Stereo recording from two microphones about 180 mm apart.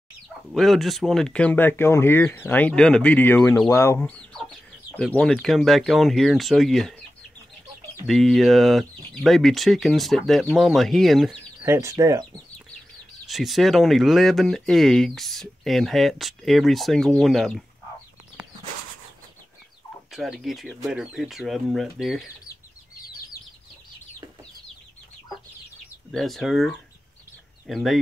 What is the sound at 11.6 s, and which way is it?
Speech, 15° right (ahead or behind).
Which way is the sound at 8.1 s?
Centre (ahead or behind).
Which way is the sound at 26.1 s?
Centre (ahead or behind).